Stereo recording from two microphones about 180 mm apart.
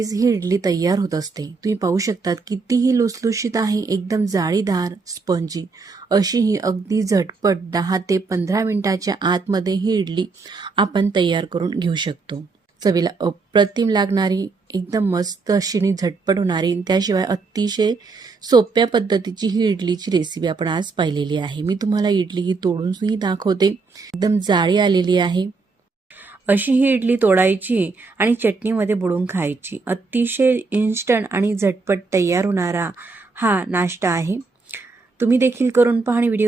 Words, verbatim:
ही इडली तयार होत असते। तुम्ही पाहू शकतात कितीही लुसलुशीत आहे, एकदम जाळीदार स्पंजी अशी ही अगदी झटपट दहा ते पंधरा मिनिटाच्या आतमध्ये ही इडली आपण तयार करून घेऊ शकतो। चवीला अप्रतिम लागणारी, एकदम मस्त अशी झटपट होणारी, त्याशिवाय अतिशय सोप्या पद्धतीची ही इडलीची रेसिपी आपण आज पाहिलेली आहे। मी तुम्हाला इडली ही तोडूनही दाखवते, एकदम जाळी आलेली आहे अशी ही इडली तोडायची आणि चटणीमध्ये बुडवून खायची। अतिशय इन्स्टंट आणि झटपट तयार होणारा हा नाश्ता आहे। तुम्ही देखील करून पहा आणि व्हिडिओ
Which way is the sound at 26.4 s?
10° right (ahead or behind).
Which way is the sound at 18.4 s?
25° right (ahead or behind).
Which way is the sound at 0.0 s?
20° right (ahead or behind).